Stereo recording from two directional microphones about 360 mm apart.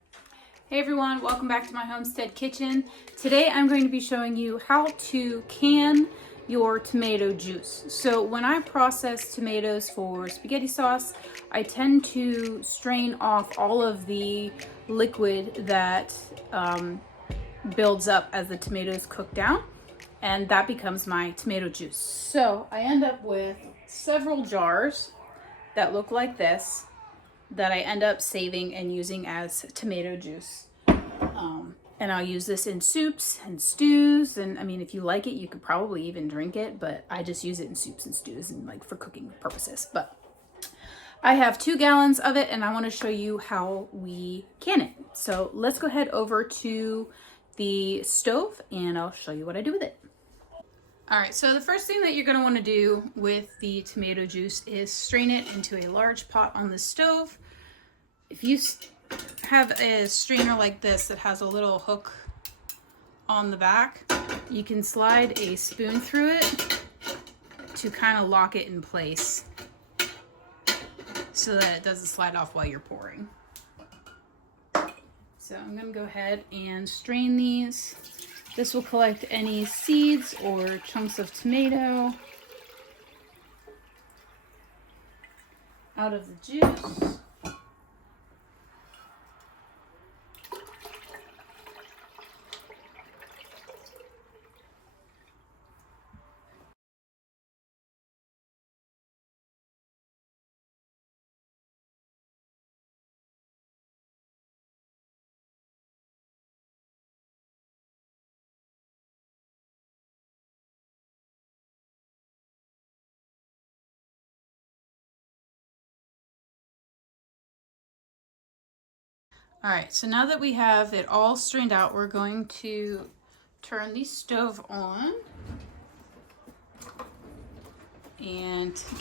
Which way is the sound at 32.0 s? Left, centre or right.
Centre.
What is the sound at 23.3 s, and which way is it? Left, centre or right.
Speech, right.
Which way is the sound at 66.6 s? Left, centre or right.
Centre.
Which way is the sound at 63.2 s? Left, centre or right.
Centre.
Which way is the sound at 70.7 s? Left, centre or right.
Centre.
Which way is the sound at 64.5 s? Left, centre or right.
Right.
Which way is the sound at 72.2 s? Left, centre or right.
Right.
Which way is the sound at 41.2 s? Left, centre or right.
Centre.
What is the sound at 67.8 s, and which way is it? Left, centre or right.
Speech, right.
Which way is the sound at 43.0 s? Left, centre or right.
Centre.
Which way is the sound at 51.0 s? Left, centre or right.
Centre.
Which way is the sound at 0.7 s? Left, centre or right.
Centre.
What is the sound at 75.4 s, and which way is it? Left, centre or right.
Speech, right.